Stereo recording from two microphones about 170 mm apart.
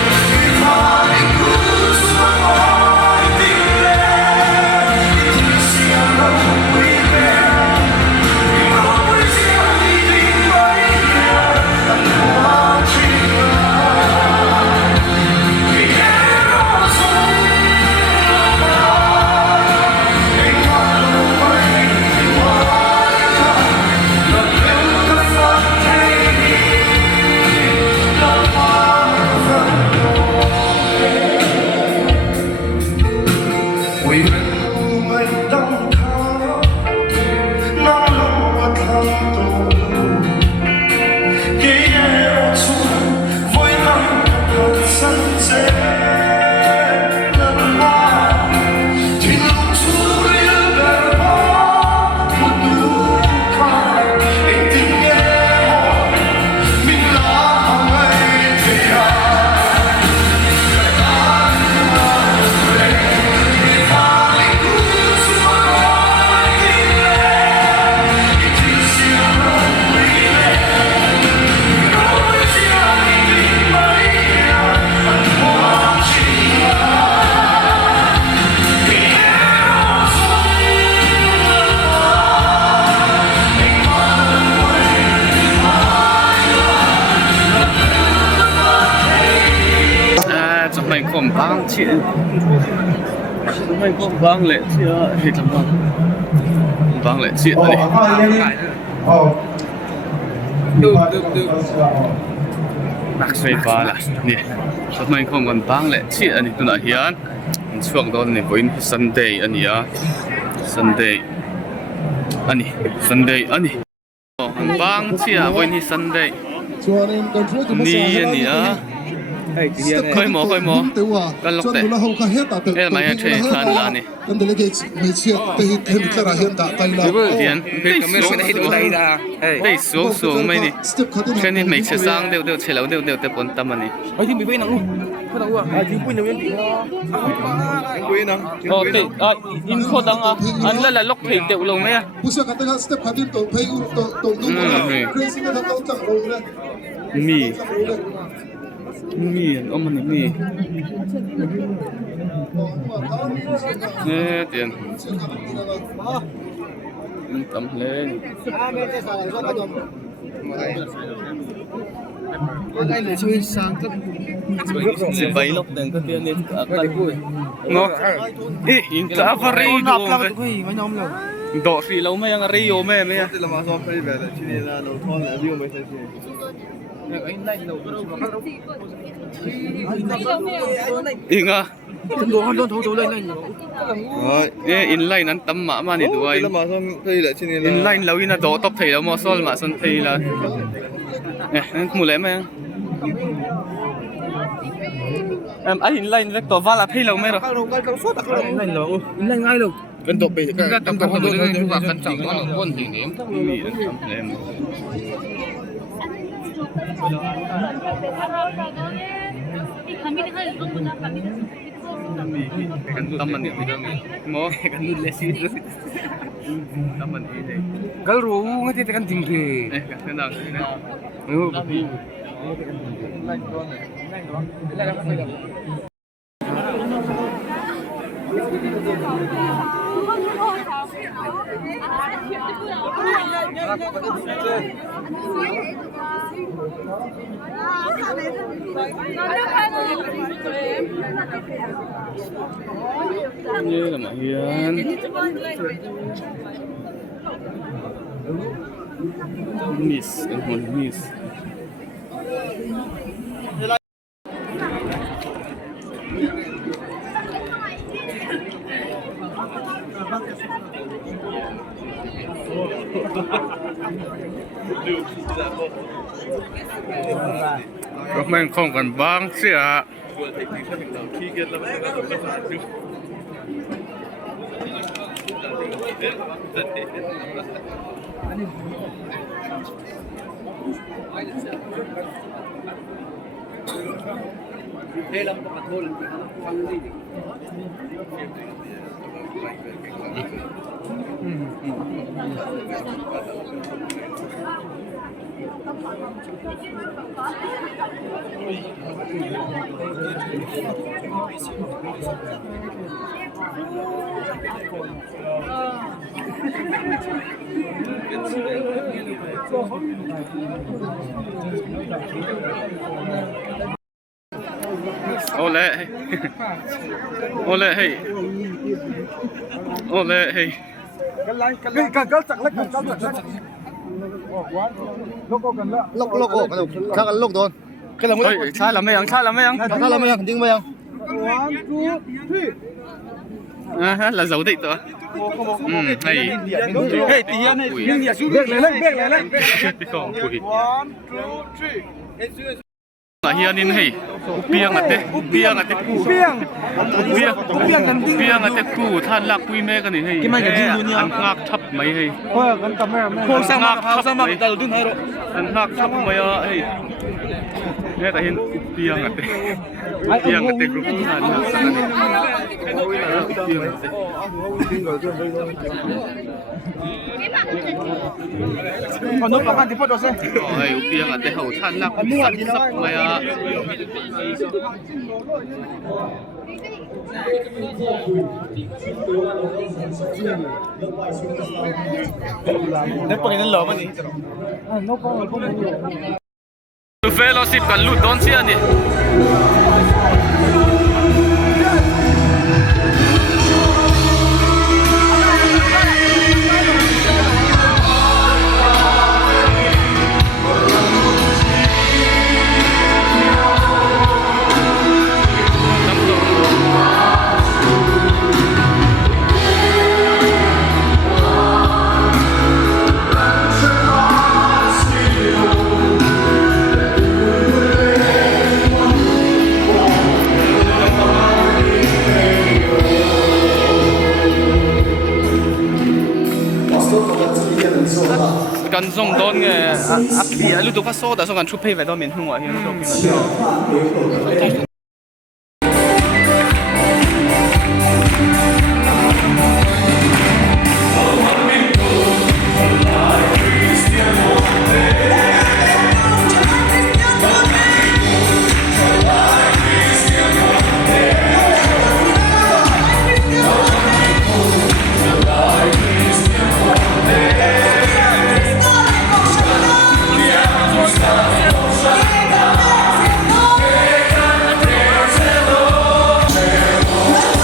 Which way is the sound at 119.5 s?
45° right (ahead or behind).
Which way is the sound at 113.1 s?
Centre (ahead or behind).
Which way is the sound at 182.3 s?
15° right (ahead or behind).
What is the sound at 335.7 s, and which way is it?
Speech, centre (ahead or behind).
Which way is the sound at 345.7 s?
25° right (ahead or behind).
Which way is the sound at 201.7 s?
25° left (ahead or behind).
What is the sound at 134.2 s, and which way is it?
Speech, 40° right (ahead or behind).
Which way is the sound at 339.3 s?
5° left (ahead or behind).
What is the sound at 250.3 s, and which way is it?
Speech, 25° left (ahead or behind).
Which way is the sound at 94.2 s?
5° left (ahead or behind).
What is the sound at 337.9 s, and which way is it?
Speech, 80° left.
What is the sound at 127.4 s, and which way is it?
Speech, centre (ahead or behind).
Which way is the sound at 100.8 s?
20° left (ahead or behind).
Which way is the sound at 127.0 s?
25° left (ahead or behind).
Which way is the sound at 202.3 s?
40° left (ahead or behind).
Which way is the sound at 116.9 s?
40° right (ahead or behind).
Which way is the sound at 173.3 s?
70° left (ahead or behind).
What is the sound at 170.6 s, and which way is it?
Speech, 20° right (ahead or behind).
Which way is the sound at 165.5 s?
20° right (ahead or behind).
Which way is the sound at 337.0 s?
40° left (ahead or behind).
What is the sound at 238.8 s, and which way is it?
Speech, 80° left.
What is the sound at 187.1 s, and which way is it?
Speech, 90° left.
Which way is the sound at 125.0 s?
85° left.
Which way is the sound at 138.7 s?
35° left (ahead or behind).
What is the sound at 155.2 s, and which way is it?
Speech, 40° left (ahead or behind).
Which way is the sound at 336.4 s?
65° left (ahead or behind).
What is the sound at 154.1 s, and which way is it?
Speech, 5° left (ahead or behind).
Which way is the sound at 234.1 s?
40° left (ahead or behind).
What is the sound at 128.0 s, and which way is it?
Speech, 85° left.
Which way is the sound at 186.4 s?
75° left (ahead or behind).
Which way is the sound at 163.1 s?
70° left (ahead or behind).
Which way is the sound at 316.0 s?
10° left (ahead or behind).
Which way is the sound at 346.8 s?
45° right (ahead or behind).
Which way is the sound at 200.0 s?
55° left (ahead or behind).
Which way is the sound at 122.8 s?
Centre (ahead or behind).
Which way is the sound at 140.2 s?
40° left (ahead or behind).